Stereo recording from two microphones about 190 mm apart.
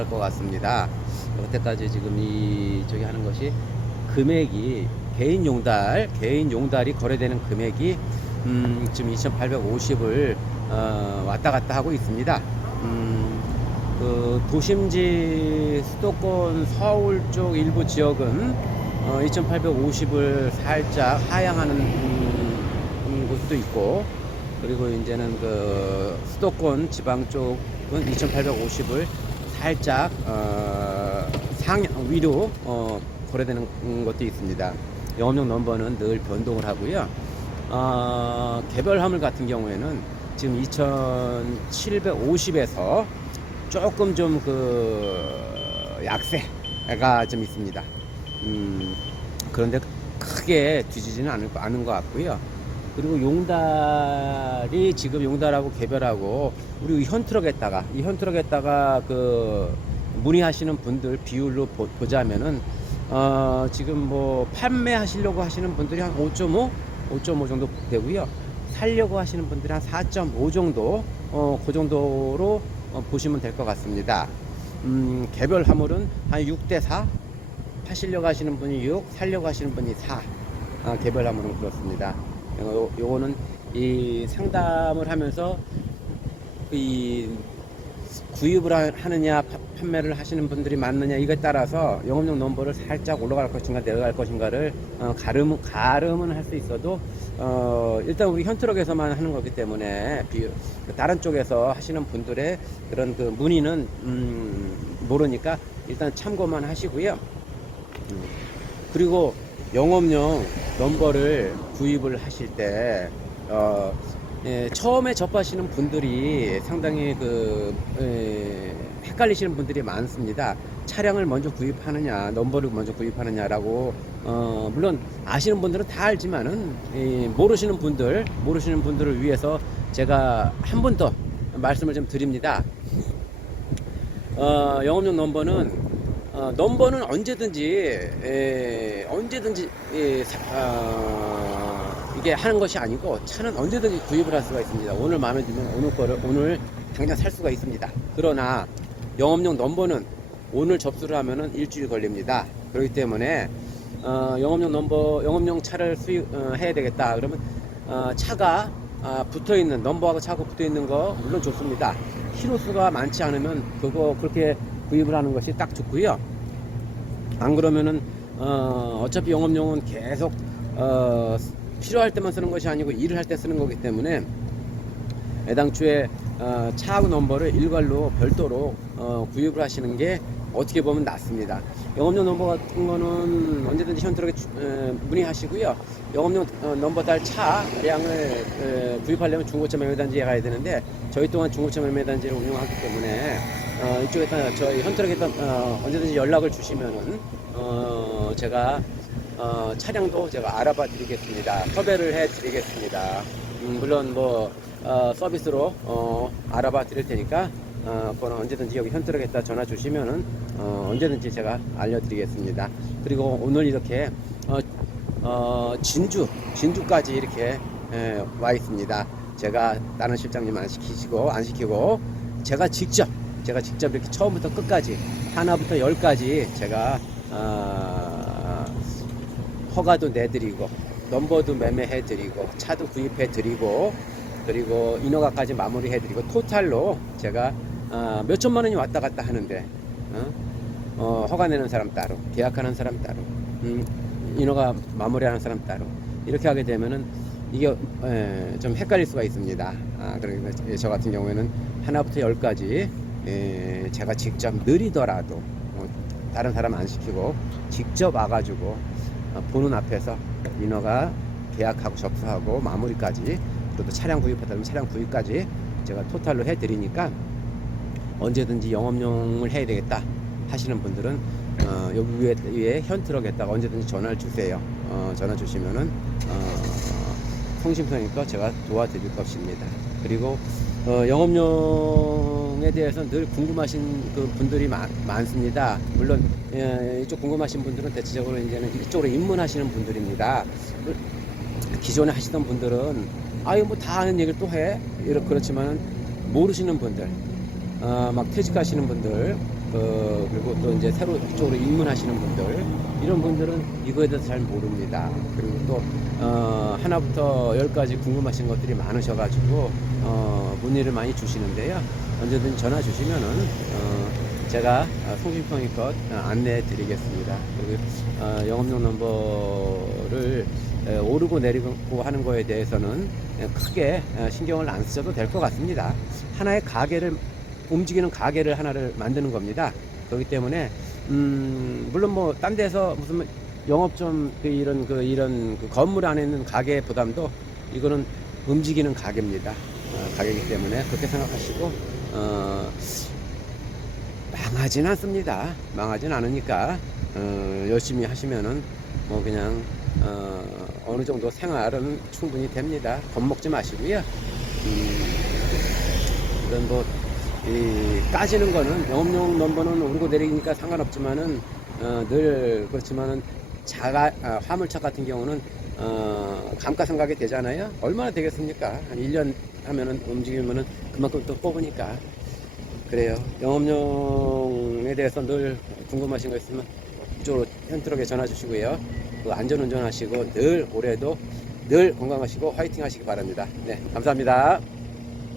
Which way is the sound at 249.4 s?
Centre (ahead or behind).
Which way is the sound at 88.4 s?
5° left (ahead or behind).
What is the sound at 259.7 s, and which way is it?
Speech, 5° left (ahead or behind).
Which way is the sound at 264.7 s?
5° left (ahead or behind).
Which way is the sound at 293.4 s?
Centre (ahead or behind).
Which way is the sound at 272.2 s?
Centre (ahead or behind).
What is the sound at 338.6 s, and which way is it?
Speech, centre (ahead or behind).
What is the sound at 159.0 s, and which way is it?
Speech, 5° left (ahead or behind).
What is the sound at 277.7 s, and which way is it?
Speech, centre (ahead or behind).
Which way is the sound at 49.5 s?
5° left (ahead or behind).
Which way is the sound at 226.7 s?
Centre (ahead or behind).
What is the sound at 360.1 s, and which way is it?
Speech, centre (ahead or behind).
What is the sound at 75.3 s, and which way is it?
Speech, 5° left (ahead or behind).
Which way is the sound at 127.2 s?
Centre (ahead or behind).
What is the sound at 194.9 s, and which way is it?
Speech, centre (ahead or behind).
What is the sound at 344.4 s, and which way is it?
Speech, centre (ahead or behind).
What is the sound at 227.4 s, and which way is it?
Mantra, 5° left (ahead or behind).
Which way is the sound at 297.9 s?
Centre (ahead or behind).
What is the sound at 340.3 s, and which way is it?
Speech, 55° right (ahead or behind).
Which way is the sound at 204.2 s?
Centre (ahead or behind).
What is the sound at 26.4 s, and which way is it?
Speech, 5° left (ahead or behind).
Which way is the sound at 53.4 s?
Centre (ahead or behind).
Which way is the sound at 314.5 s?
Centre (ahead or behind).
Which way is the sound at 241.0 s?
5° left (ahead or behind).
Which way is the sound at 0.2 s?
Centre (ahead or behind).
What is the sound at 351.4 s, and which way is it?
Speech, centre (ahead or behind).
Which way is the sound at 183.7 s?
5° left (ahead or behind).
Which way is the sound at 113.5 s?
Centre (ahead or behind).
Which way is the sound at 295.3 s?
Centre (ahead or behind).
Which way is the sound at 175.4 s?
5° left (ahead or behind).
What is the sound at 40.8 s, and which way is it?
Speech, 5° left (ahead or behind).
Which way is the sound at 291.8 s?
Centre (ahead or behind).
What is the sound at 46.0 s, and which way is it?
Speech, 5° left (ahead or behind).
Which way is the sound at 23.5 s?
Centre (ahead or behind).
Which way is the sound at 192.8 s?
55° right (ahead or behind).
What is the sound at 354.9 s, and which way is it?
Vehicle, 55° right (ahead or behind).